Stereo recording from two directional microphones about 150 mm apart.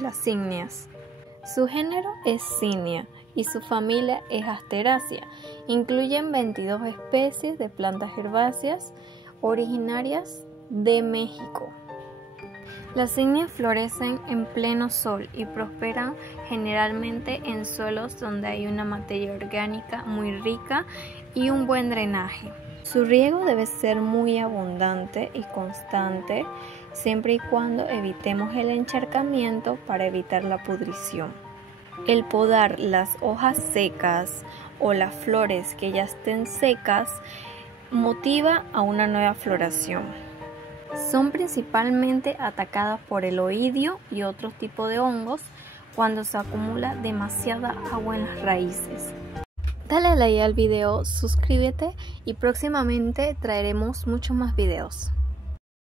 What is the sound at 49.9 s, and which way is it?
A woman's voice, 30° right (ahead or behind).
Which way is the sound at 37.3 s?
45° right (ahead or behind).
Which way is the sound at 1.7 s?
35° right (ahead or behind).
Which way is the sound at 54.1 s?
25° right (ahead or behind).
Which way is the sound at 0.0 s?
25° right (ahead or behind).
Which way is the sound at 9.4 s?
20° right (ahead or behind).